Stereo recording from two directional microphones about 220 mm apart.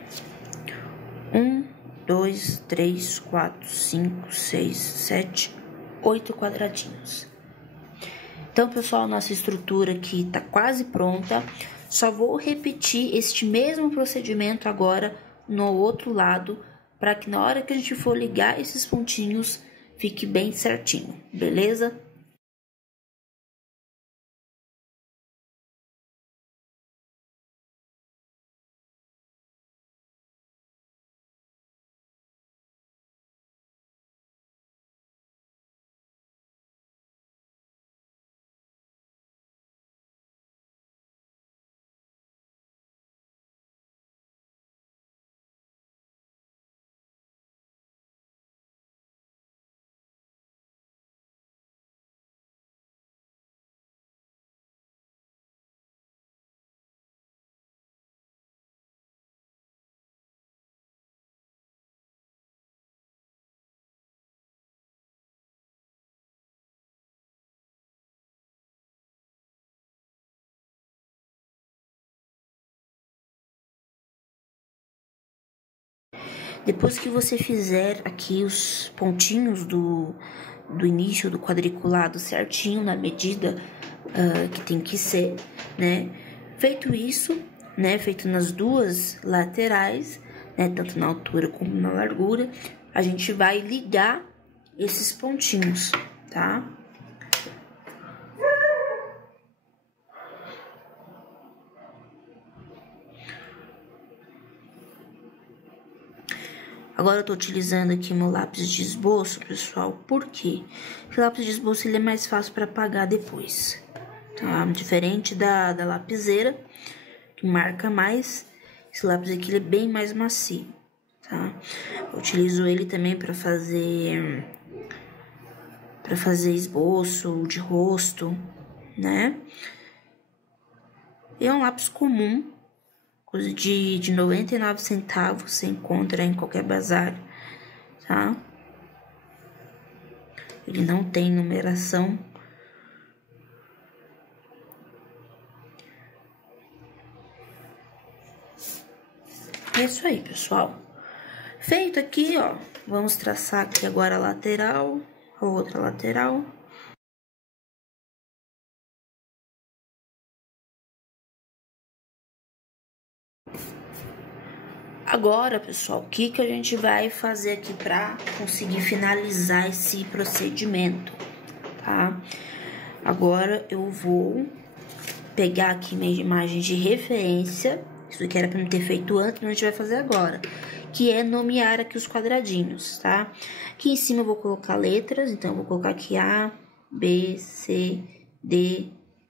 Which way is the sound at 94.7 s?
45° left (ahead or behind).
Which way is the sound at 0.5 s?
45° left (ahead or behind).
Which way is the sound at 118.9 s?
50° left (ahead or behind).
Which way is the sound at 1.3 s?
40° left (ahead or behind).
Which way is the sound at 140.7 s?
50° left (ahead or behind).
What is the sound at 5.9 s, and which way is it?
Speech, 35° left (ahead or behind).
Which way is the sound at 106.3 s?
50° left (ahead or behind).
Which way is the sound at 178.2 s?
45° left (ahead or behind).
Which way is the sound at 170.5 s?
35° left (ahead or behind).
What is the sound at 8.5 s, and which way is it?
Speech, 35° left (ahead or behind).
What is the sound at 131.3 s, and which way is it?
Speech, 50° left (ahead or behind).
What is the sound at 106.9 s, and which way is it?
Speech, 50° left (ahead or behind).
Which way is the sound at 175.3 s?
40° left (ahead or behind).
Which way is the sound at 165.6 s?
35° left (ahead or behind).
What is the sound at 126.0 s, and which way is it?
Speech, 50° left (ahead or behind).